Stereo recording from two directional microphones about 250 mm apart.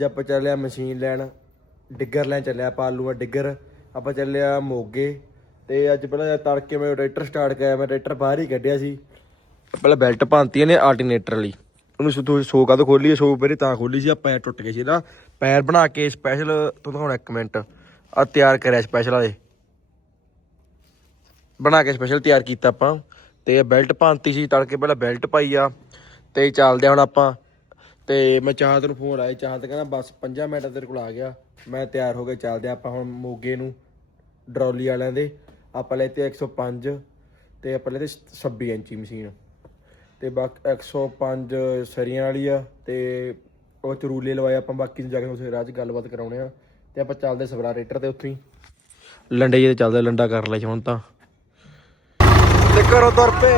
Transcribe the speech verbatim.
ਆਪਾਂ ਚੱਲਿਆ ਮਸ਼ੀਨ ਲੈਣ, ਡਿੱਗਰ ਲੈਣ ਚੱਲਿਆ ਆਪਾਂ ਆਲੂਆਂ ਡਿੱਗਰ। ਆਪਾਂ ਚੱਲਿਆ ਮੋਗੇ ਤੇ ਅੱਜ ਪਹਿਲਾਂ ਤੜਕੇ ਮੈਂ ਟਰੈਕਟਰ ਸਟਾਰਟ ਕਰਿਆ, ਮੈਂ ਟਰੈਕਟਰ ਬਾਹਰ ਹੀ ਕੱਢਿਆ ਸੀ। ਪਹਿਲਾਂ ਬੈਲਟ ਭੰਨਤੀ ਨੇ ਆਲਟਰਨੇਟਰ ਵਾਲੀ, ਉਹਨੂੰ ਸੋ ਕਾਹਤੋਂ ਖੋਲੀ, ਸੋ ਮੇਰੇ ਤਾਂ ਖੋਲੀ ਸੀ ਆ ਪੈਰ ਟੁੱਟ ਗਏ ਸੀ ਨਾ। ਪੈਰ ਬਣਾ ਕੇ ਸਪੈਸ਼ਲ ਤੁਹਾਨੂੰ ਹੁਣ ਇੱਕ ਮਿੰਟ ਆ ਤਿਆਰ ਕਰਿਆ, ਸਪੈਸ਼ਲ ਆਦੇ ਬਣਾ ਕੇ ਸਪੈਸ਼ਲ ਤਿਆਰ ਕੀਤਾ ਆਪਾਂ। ਤੇ ਬੈਲਟ ਭੰਨਤੀ ਸੀ ਤੜਕੇ, ਪਹਿਲਾਂ ਬੈਲਟ ਪਾਈ ਆ ਤੇ ਚੱਲਦੇ ਹੁਣ ਆਪਾਂ। ਤੇ ਮੈਂ ਚਾਹਤ ਨੂੰ ਫੋਨ ਆਇਆ, ਚਾਹਤ ਕਹਿੰਦਾ ਬਸ ਪੰਜਾਂ ਮਿੰਟ ਤੇਰੇ ਕੋਲ ਆ ਗਿਆ। ਮੈਂ ਤਿਆਰ ਹੋ ਕੇ ਚੱਲਦੇ ਆਪਾਂ ਹੁਣ ਮੋਗੇ ਨੂੰ। ਡਰੋਲੀ ਵਾਲਿਆਂ ਦੇ ਆਪਾਂ ਲੈਤੇ ਇੱਕ ਸੌ ਪੰਜ ਤੇ ਆਪਾਂ ਲੈਤੇ ਛੱਬੀ ਇੰਚੀ ਮਸ਼ੀਨ ਤੇ ਬਾਕੀ ਇੱਕ ਸੌ ਪੰਜ ਸਰੀਆਂ ਵਾਲੀ ਆ ਤੇ ਉਹ ਚਰੂਲੇ ਲਵਾਏ ਆਪਾਂ। ਬਾਕੀ ਜਾ ਕੇ ਉਸ ਰਾਹ 'ਚ ਗੱਲਬਾਤ ਕਰਾਉਣੇ ਆ ਤੇ ਆਪਾਂ ਚੱਲਦੇ ਸਵਰਾ ਰੇਟਰ ਤੇ ਉੱਥੇ ਹੀ ਲੰਡੇ ਜਿਹੇ ਚੱਲਦੇ, ਲੰਡਾ ਕਰ ਲਿਆ ਹੁਣ ਤਾਂ ਤੇ ਘਰੋਂ ਤੁਰ ਪਏ।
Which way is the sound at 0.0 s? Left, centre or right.
Centre.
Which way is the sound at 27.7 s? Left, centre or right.
Centre.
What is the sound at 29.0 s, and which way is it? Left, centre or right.
A man's voice, left.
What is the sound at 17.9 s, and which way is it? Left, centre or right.
A man's voice, centre.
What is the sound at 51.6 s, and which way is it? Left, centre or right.
Sigh, centre.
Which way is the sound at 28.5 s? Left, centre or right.
Left.